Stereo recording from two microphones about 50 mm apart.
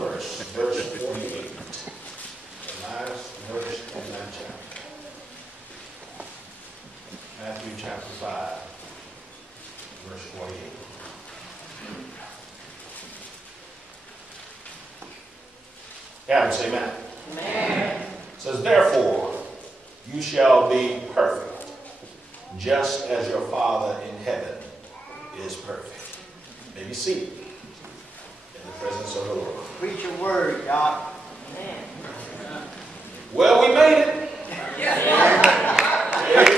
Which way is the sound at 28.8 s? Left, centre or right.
Centre.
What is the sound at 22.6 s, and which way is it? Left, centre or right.
A man's voice, centre.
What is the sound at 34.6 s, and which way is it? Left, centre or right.
Speech, left.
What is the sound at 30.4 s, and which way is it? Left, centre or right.
Speech, centre.